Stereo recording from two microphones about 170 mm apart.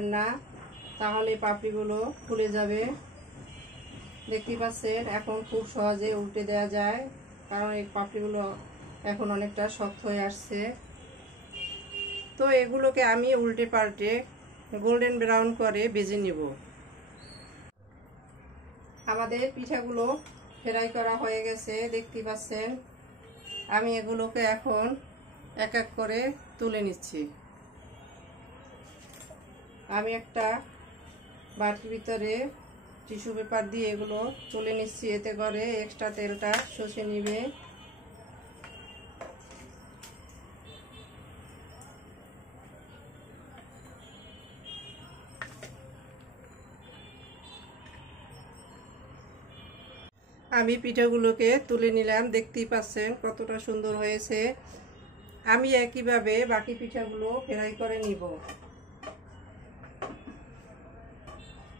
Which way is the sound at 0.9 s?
40° right (ahead or behind).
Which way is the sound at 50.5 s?
65° right (ahead or behind).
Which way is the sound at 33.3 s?
50° right (ahead or behind).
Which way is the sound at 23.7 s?
55° right (ahead or behind).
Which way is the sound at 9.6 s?
35° right (ahead or behind).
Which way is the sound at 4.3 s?
35° right (ahead or behind).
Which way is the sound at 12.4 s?
70° right (ahead or behind).